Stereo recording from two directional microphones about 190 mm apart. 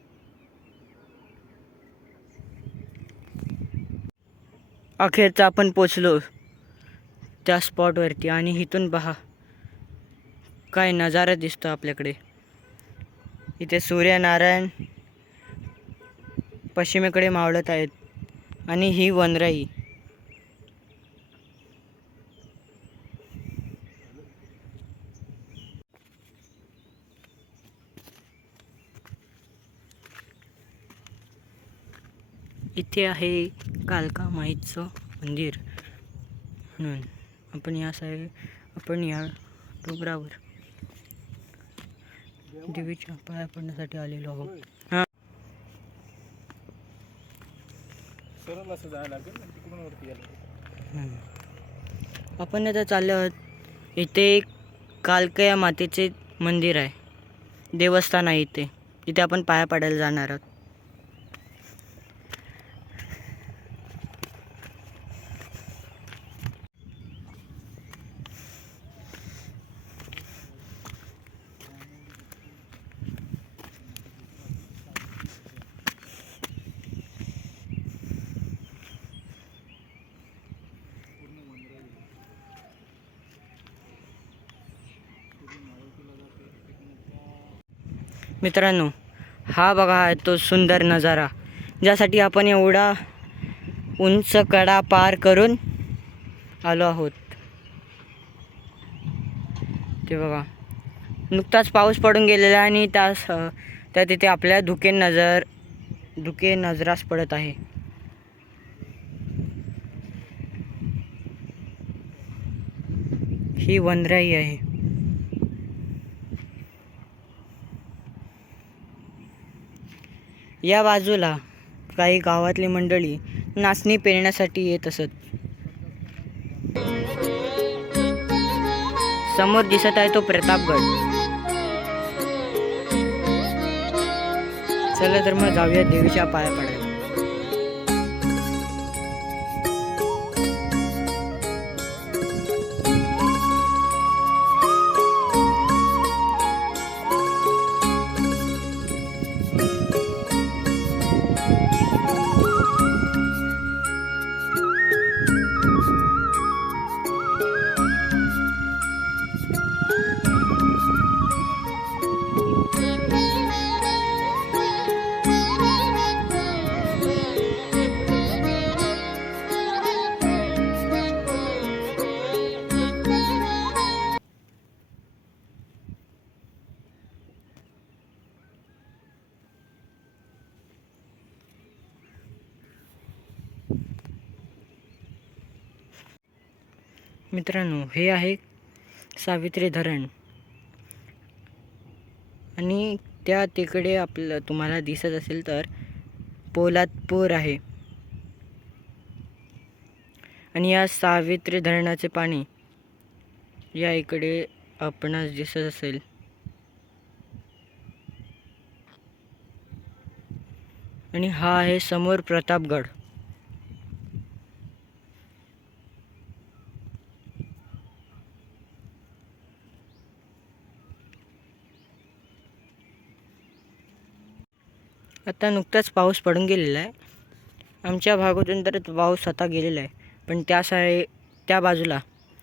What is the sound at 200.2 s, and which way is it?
Speech, 10° right (ahead or behind).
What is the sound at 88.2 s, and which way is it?
Speech, 10° right (ahead or behind).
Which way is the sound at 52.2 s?
30° right (ahead or behind).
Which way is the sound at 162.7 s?
Centre (ahead or behind).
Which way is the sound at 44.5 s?
5° right (ahead or behind).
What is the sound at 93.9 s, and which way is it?
Speech, 5° right (ahead or behind).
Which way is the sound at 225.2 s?
5° right (ahead or behind).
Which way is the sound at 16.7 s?
5° right (ahead or behind).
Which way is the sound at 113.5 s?
10° right (ahead or behind).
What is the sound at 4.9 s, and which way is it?
Speech, 10° right (ahead or behind).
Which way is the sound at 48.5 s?
30° right (ahead or behind).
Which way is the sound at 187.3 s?
5° right (ahead or behind).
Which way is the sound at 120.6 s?
10° right (ahead or behind).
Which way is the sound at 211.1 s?
5° left (ahead or behind).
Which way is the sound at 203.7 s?
5° right (ahead or behind).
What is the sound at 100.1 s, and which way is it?
Speech, 5° right (ahead or behind).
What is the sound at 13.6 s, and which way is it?
Speech, centre (ahead or behind).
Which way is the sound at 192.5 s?
5° right (ahead or behind).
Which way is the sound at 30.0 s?
5° left (ahead or behind).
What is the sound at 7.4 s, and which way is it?
Speech, centre (ahead or behind).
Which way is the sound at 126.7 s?
Centre (ahead or behind).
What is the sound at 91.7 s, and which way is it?
Speech, centre (ahead or behind).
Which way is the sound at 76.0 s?
35° right (ahead or behind).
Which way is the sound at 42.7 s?
10° right (ahead or behind).